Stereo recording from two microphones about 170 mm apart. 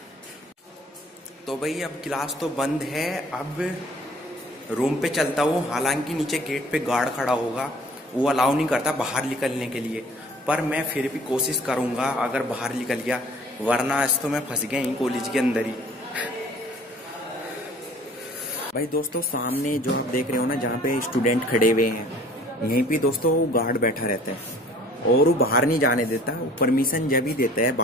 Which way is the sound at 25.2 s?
60° left (ahead or behind).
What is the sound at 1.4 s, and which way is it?
A man's voice, centre (ahead or behind).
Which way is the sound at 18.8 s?
60° left (ahead or behind).